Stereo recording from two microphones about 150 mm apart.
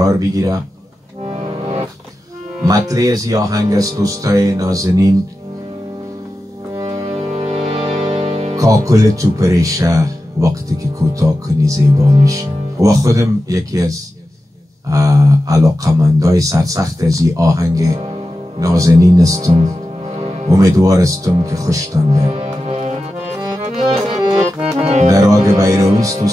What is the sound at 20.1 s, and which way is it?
Music, 45° right (ahead or behind).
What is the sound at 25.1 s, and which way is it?
Music, 25° right (ahead or behind).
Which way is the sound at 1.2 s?
40° right (ahead or behind).